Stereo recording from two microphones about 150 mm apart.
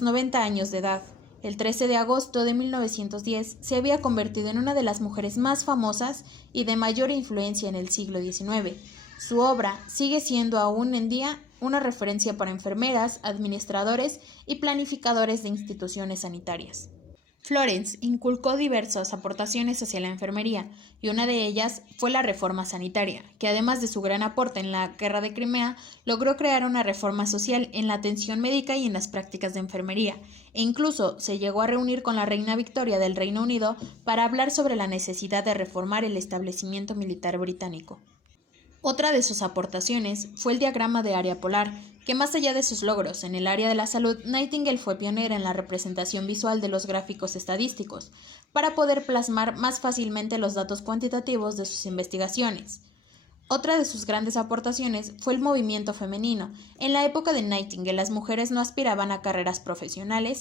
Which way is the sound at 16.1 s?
40° right (ahead or behind).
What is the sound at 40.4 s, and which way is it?
A woman's voice, 40° right (ahead or behind).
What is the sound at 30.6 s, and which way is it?
Speech, 35° right (ahead or behind).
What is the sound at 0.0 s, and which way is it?
A woman's voice, 35° right (ahead or behind).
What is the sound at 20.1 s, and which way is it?
A woman's voice, 45° right (ahead or behind).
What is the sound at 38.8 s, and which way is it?
A woman's voice, 45° right (ahead or behind).